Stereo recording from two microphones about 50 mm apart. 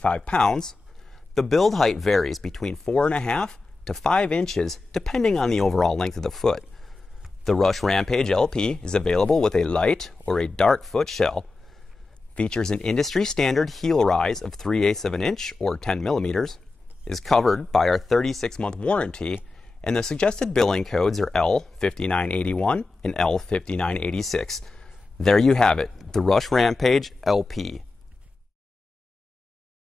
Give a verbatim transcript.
five pounds, the build height varies between four and a half to five inches depending on the overall length of the foot. The Rush Rampage L P is available with a light or a dark foot shell, features an industry standard heel rise of three eighths of an inch or ten millimeters, is covered by our thirty-six month warranty, and the suggested billing codes are L fifty-nine eighty-one and L fifty-nine eighty-six. There you have it, the Rush Rampage L P.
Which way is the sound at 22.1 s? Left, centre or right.
Left.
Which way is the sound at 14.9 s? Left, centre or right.
Centre.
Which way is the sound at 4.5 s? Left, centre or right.
Centre.